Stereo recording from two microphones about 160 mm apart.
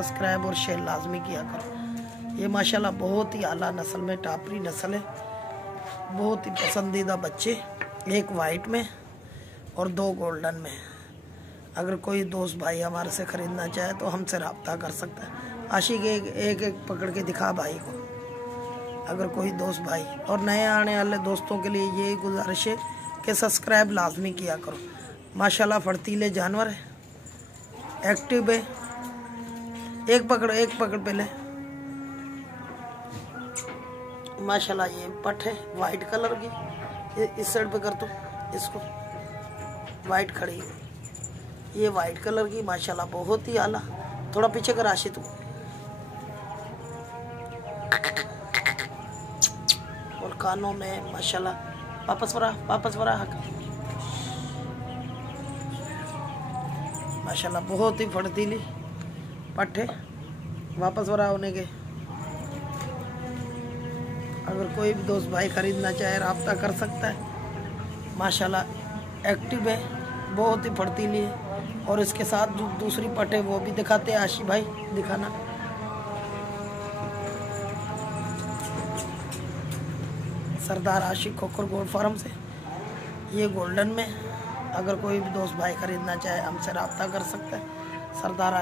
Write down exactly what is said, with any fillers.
Subscribe और share लाजमी किया करो। ये माशाल्लाह बहुत ही आला नस्ल में टापरी नस्ल है, बहुत ही पसंदीदा बच्चे, एक वाइट में और दो गोल्डन में। अगर कोई दोस्त भाई हमारे से ख़रीदना चाहे तो हमसे रब्ता कर सकता है। आशिक एक एक एक पकड़ के दिखा भाई को, अगर कोई दोस्त भाई। और नए आने वाले दोस्तों के लिए यही गुजारिश है कि सब्सक्राइब लाजमी किया करो। माशाल्लाह फर्तीले जानवर है, एक्टिव है। एक पकड़ एक पकड़ पहले। माशाल्लाह ये पट है वाइट कलर की। इस साइड पे कर दो इसको, वाइट खड़ी है, ये वाइट कलर की माशाल्लाह बहुत ही आला। थोड़ा पीछे कर आशी तू, और कानों में माशाल्लाह वापस भरा वापस भरा माशाल्लाह बहुत ही फर्तीली पट्टे वापस भरा होने के। अगर कोई भी दोस्त भाई खरीदना चाहे रब्ता कर सकता है। माशाल्लाह एक्टिव है, बहुत ही फर्तीली है। और इसके साथ जो दूसरी पट है वो भी दिखाते हैं। आशी भाई दिखाना। सरदार आशिक खोखर गोल्ड फार्म से, ये गोल्डन में। अगर कोई भी दोस्त भाई खरीदना चाहे हमसे रब्ता कर सकता है। सरदार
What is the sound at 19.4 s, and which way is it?
Speech, 15° right (ahead or behind).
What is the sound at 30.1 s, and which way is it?
A woman's voice, 15° right (ahead or behind).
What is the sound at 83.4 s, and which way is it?
Speech, 15° right (ahead or behind).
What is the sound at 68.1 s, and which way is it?
Speech, 10° right (ahead or behind).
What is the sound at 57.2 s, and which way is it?
Speech, 10° right (ahead or behind).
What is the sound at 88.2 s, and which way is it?
Speech, 5° right (ahead or behind).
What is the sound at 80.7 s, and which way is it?
Speech, 10° right (ahead or behind).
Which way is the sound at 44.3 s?
15° right (ahead or behind).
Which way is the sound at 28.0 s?
15° right (ahead or behind).